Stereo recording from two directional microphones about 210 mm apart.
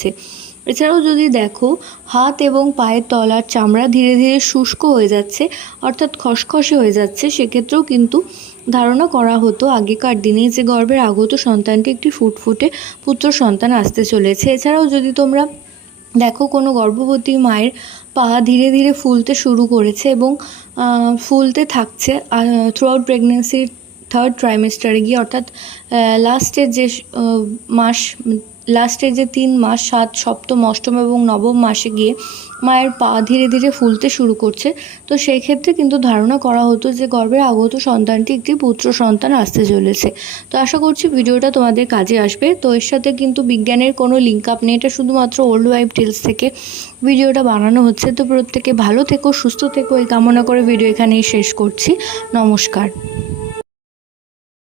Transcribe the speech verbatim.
এছাড়াও যদি দেখো হাত এবং পায়ের তলার চামড়া ধীরে ধীরে শুষ্ক হয়ে যাচ্ছে অর্থাৎ খসখসে হয়ে যাচ্ছে, সেক্ষেত্রেও কিন্তু ধারণা করা হতো আগেকার দিনে যে গর্ভের আগত সন্তানটি একটি ফুটফুটে পুত্র সন্তান আসতে চলেছে। এছাড়াও যদি তোমরা দেখো কোনো গর্ভবতী মায়ের পা ধীরে ধীরে ফুলতে শুরু করেছে এবং ফুলতে থাকছে থ্রু আউট প্রেগনেন্সির থার্ড ট্রাইমেস্টারে গিয়ে, অর্থাৎ লাস্টের যে মাস লাস্টের যে তিন মাস সাত সপ্তম অষ্টম এবং নবম মাসে গিয়ে মায়ের পা ধীরে ধীরে ফুলতে শুরু করছে, তো সেই ক্ষেত্রে কিন্তু ধারণা করা হতো যে গর্ভের আগত সন্তানটি একটি পুত্র সন্তান আসতে চলেছে। তো আশা করছি ভিডিওটা তোমাদের কাজে আসবে। তো এর সাথে কিন্তু বিজ্ঞানের কোনো লিঙ্ক আপ নেই, এটা শুধুমাত্র ওল্ড ওয়াইফ টেলস থেকে ভিডিওটা বানানো হচ্ছে। তো প্রত্যেকে ভালো থেকো, সুস্থ থেকো এই কামনা করে ভিডিও এখানেই শেষ করছি। নমস্কার।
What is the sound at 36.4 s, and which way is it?
A woman's voice, 35° right (ahead or behind).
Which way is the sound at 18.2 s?
35° right (ahead or behind).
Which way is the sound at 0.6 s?
35° right (ahead or behind).